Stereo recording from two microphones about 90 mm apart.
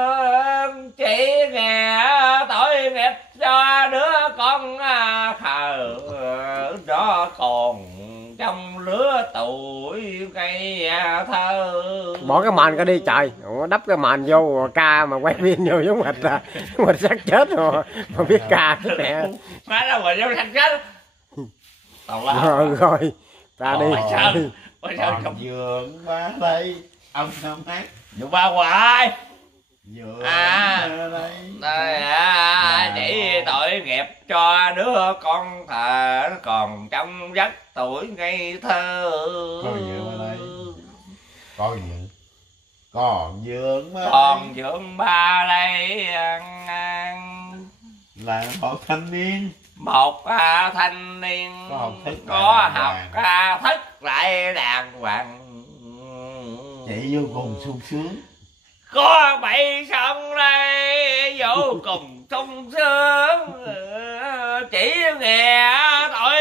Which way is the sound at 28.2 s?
5° right (ahead or behind).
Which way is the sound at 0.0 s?
10° left (ahead or behind).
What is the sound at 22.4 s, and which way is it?
A man's voice, 10° right (ahead or behind).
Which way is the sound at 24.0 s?
5° left (ahead or behind).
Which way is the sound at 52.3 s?
15° left (ahead or behind).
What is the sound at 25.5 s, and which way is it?
Speech, 35° right (ahead or behind).